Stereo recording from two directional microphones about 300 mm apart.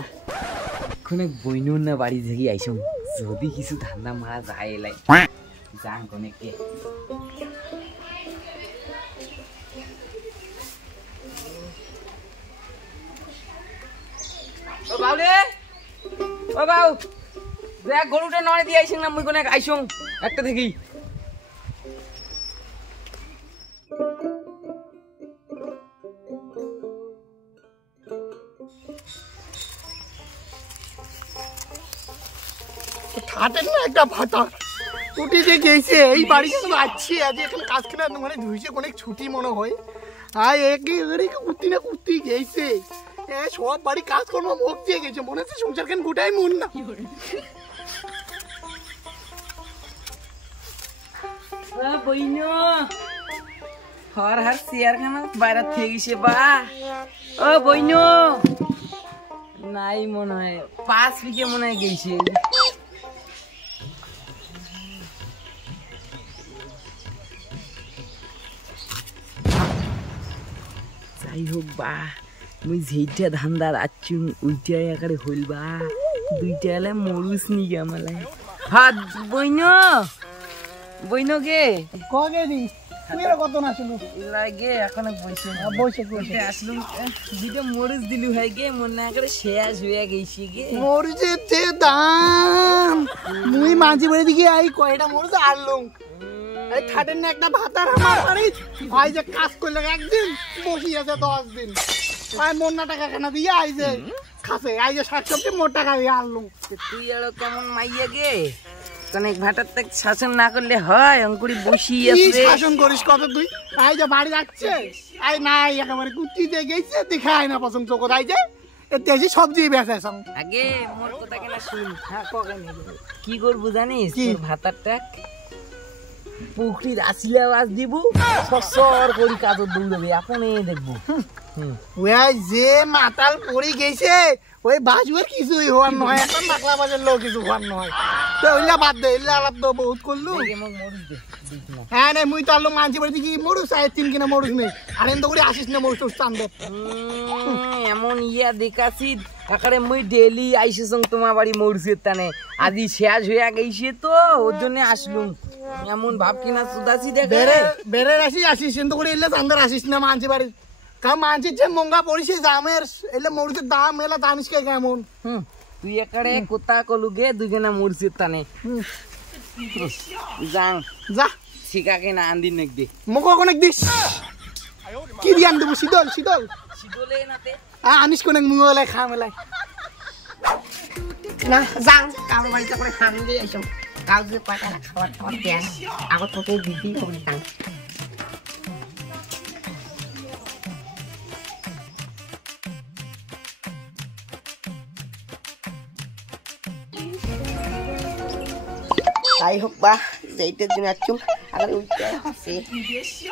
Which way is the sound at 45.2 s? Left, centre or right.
Centre.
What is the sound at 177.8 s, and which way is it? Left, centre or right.
Speech, centre.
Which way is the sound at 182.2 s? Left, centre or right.
Centre.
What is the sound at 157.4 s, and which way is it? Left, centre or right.
A man's voice, centre.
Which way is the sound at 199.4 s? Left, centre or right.
Centre.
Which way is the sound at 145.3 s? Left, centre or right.
Centre.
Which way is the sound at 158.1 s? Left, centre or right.
Centre.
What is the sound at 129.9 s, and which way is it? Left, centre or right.
Speech, centre.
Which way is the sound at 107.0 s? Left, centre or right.
Centre.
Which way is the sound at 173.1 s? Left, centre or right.
Centre.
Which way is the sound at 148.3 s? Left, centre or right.
Centre.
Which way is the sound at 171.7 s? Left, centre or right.
Right.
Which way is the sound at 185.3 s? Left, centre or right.
Centre.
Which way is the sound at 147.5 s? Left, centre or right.
Centre.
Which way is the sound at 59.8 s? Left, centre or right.
Centre.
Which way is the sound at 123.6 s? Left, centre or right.
Right.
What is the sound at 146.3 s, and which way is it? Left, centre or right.
Speech, centre.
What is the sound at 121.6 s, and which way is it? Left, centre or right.
A woman's voice, centre.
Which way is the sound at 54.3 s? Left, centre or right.
Centre.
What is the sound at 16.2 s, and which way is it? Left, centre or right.
Music, centre.